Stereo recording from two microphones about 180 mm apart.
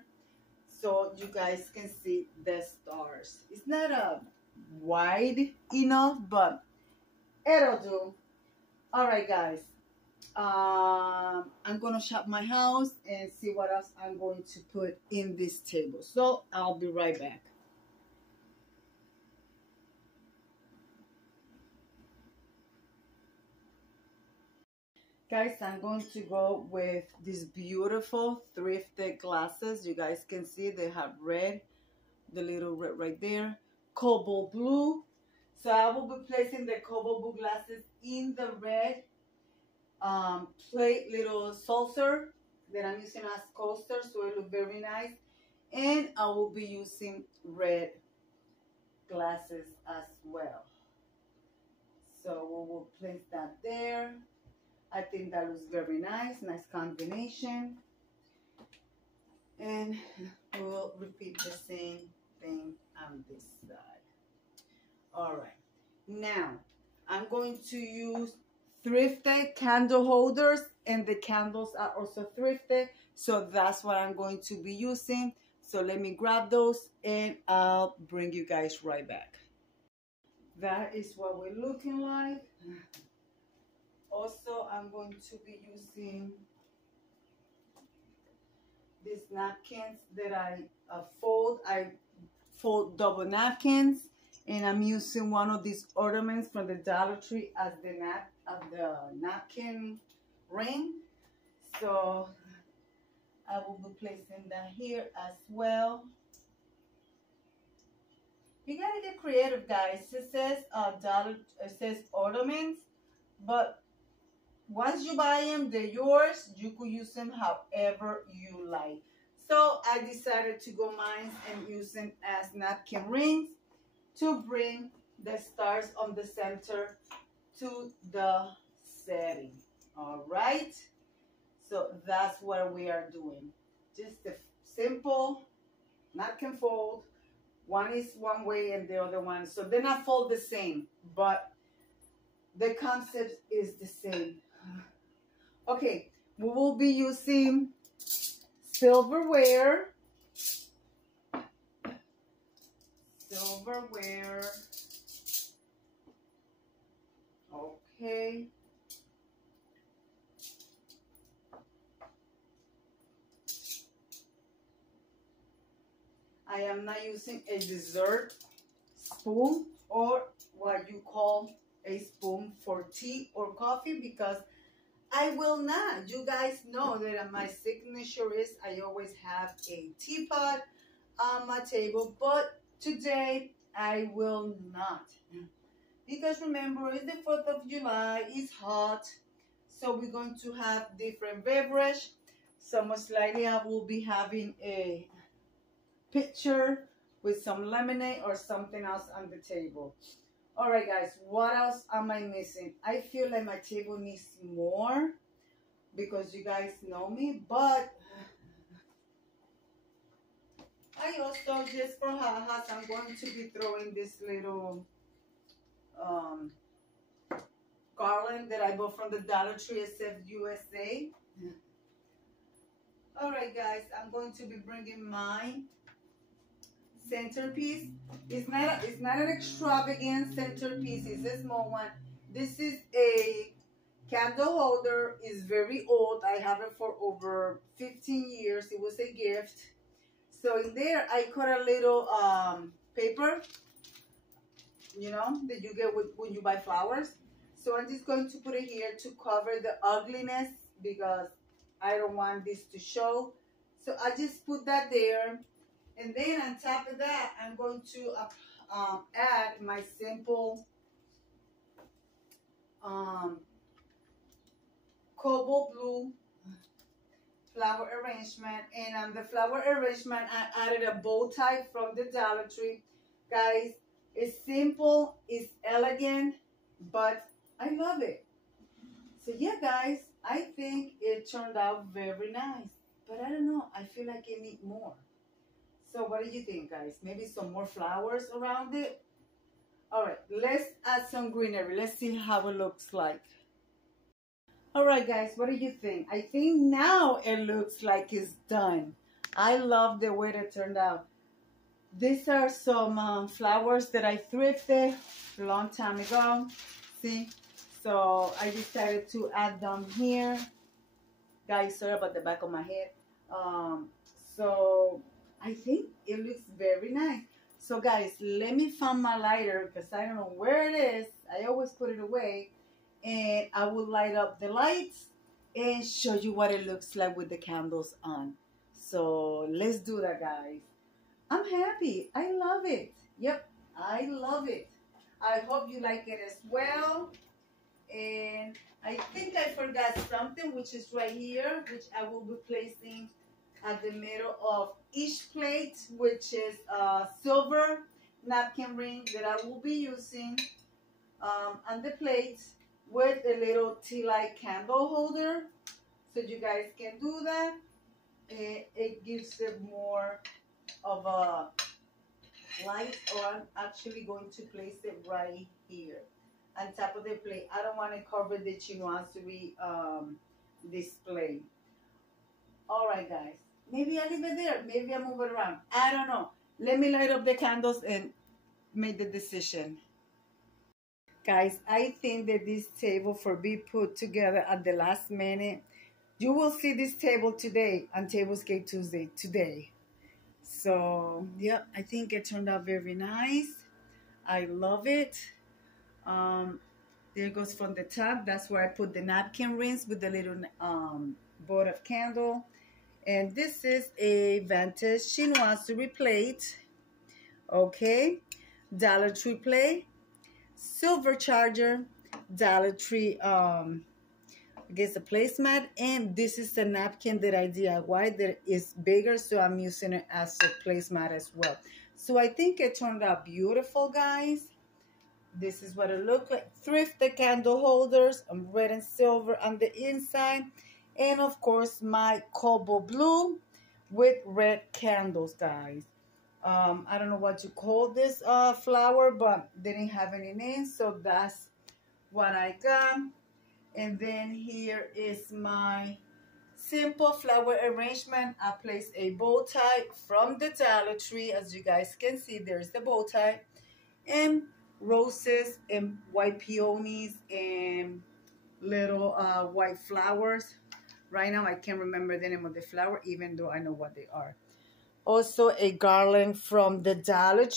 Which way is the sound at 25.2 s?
25° left (ahead or behind).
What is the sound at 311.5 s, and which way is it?
Speech, 20° left (ahead or behind).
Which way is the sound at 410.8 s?
45° left (ahead or behind).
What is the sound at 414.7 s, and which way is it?
Speech, 40° left (ahead or behind).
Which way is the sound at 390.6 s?
50° left (ahead or behind).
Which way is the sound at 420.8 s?
35° left (ahead or behind).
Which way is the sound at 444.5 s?
65° left (ahead or behind).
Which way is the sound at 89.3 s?
15° left (ahead or behind).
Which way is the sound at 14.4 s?
20° left (ahead or behind).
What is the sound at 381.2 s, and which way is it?
A woman's voice, 50° left (ahead or behind).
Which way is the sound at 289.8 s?
30° left (ahead or behind).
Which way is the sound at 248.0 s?
10° left (ahead or behind).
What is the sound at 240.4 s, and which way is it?
Speech, 15° left (ahead or behind).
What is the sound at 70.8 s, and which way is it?
Speech, 35° left (ahead or behind).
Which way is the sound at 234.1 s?
10° left (ahead or behind).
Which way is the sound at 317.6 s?
20° left (ahead or behind).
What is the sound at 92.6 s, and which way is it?
Speech, 30° left (ahead or behind).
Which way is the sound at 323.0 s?
25° left (ahead or behind).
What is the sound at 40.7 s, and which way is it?
Speech, 30° left (ahead or behind).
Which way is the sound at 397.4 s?
50° left (ahead or behind).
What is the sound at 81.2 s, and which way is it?
Speech, 35° left (ahead or behind).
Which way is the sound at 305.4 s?
15° left (ahead or behind).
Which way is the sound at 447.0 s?
65° left (ahead or behind).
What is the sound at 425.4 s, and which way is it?
Speech, 50° left (ahead or behind).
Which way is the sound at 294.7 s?
30° left (ahead or behind).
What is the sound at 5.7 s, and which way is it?
Speech, 15° left (ahead or behind).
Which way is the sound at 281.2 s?
25° left (ahead or behind).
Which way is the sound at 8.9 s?
20° left (ahead or behind).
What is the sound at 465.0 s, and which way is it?
Speech, 30° left (ahead or behind).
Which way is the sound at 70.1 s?
15° left (ahead or behind).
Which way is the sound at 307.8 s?
25° left (ahead or behind).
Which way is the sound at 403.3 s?
45° left (ahead or behind).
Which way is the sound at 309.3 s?
5° left (ahead or behind).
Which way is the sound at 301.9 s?
20° left (ahead or behind).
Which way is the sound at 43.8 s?
20° left (ahead or behind).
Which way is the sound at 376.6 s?
35° left (ahead or behind).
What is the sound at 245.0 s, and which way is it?
Speech, 10° left (ahead or behind).